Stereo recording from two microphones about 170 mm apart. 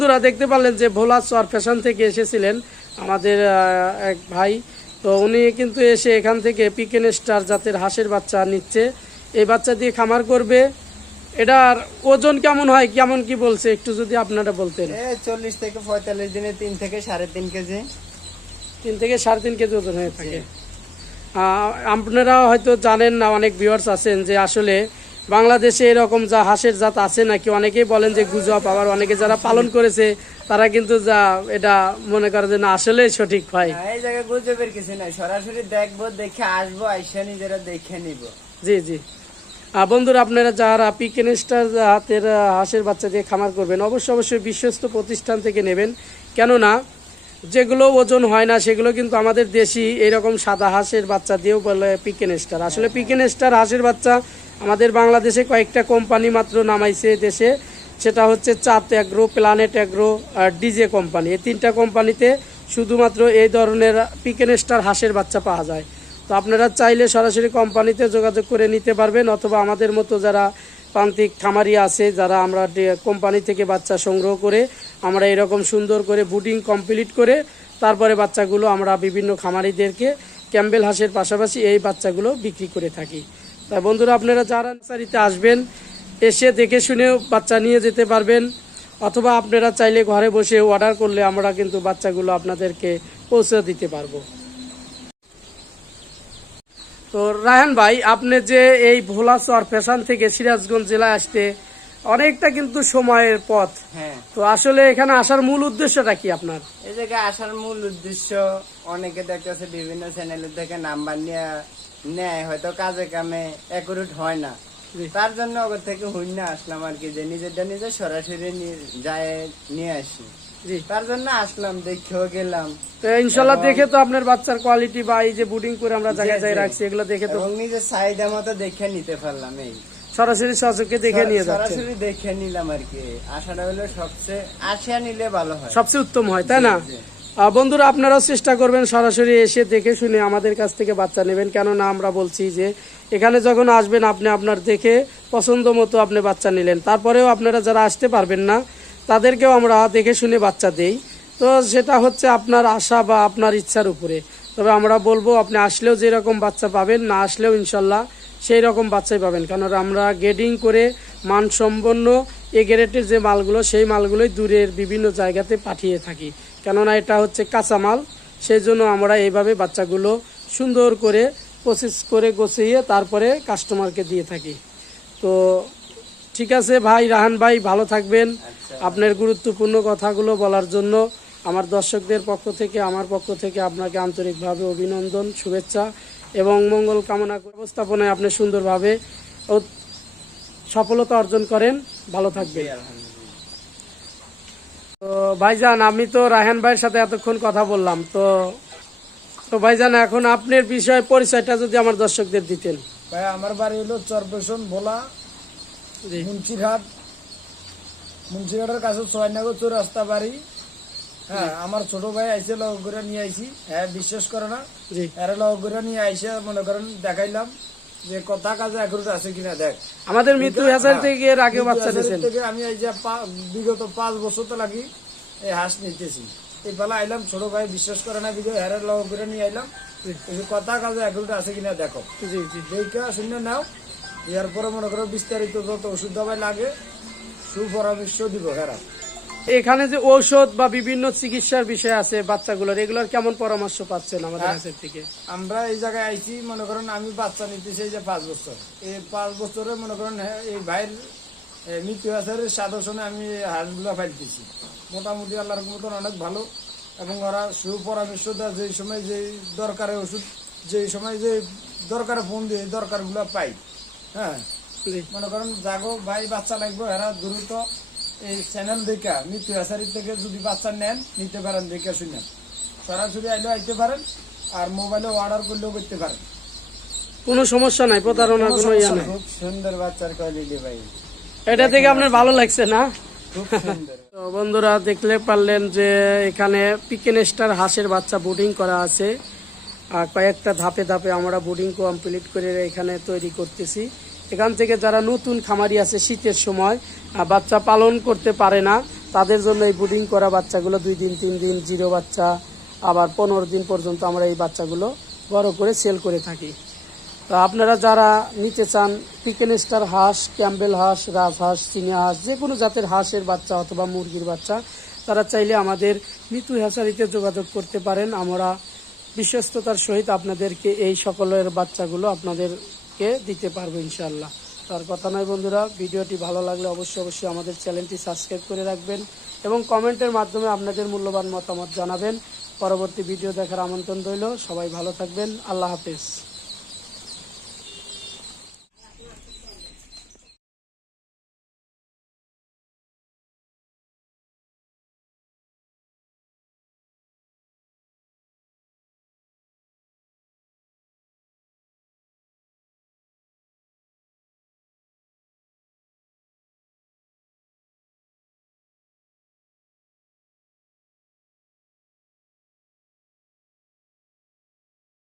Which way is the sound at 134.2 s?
5° right (ahead or behind).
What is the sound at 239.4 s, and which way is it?
A man's voice, 5° right (ahead or behind).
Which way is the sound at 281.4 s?
Centre (ahead or behind).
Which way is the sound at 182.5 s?
Centre (ahead or behind).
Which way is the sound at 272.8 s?
10° right (ahead or behind).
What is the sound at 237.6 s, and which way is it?
A man's voice, 15° right (ahead or behind).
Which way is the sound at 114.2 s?
15° right (ahead or behind).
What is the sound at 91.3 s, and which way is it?
Speech, 5° right (ahead or behind).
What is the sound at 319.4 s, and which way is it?
Speech, 10° right (ahead or behind).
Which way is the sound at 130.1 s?
15° right (ahead or behind).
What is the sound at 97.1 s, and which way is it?
Speech, centre (ahead or behind).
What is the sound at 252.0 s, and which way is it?
Speech, 10° right (ahead or behind).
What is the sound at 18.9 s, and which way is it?
Speech, centre (ahead or behind).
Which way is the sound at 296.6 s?
20° right (ahead or behind).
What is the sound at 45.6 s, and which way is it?
Speech, 5° right (ahead or behind).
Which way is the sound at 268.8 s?
10° right (ahead or behind).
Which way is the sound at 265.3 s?
10° right (ahead or behind).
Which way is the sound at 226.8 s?
10° right (ahead or behind).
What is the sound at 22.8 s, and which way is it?
A man's voice, centre (ahead or behind).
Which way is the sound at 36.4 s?
10° right (ahead or behind).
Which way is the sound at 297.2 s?
10° right (ahead or behind).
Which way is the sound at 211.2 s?
10° right (ahead or behind).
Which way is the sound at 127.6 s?
20° right (ahead or behind).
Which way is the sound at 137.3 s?
5° left (ahead or behind).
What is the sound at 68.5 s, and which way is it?
Speech, centre (ahead or behind).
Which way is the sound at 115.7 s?
15° right (ahead or behind).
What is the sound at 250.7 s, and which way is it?
A man's voice, 10° right (ahead or behind).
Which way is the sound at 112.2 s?
5° right (ahead or behind).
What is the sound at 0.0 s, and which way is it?
Speech, centre (ahead or behind).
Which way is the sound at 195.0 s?
10° right (ahead or behind).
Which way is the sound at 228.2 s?
10° right (ahead or behind).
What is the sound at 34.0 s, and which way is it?
Speech, 10° right (ahead or behind).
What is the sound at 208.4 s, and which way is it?
Speech, 10° right (ahead or behind).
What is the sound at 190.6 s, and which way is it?
A man's voice, 5° left (ahead or behind).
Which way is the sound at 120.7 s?
10° right (ahead or behind).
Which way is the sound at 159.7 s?
Centre (ahead or behind).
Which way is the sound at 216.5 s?
10° right (ahead or behind).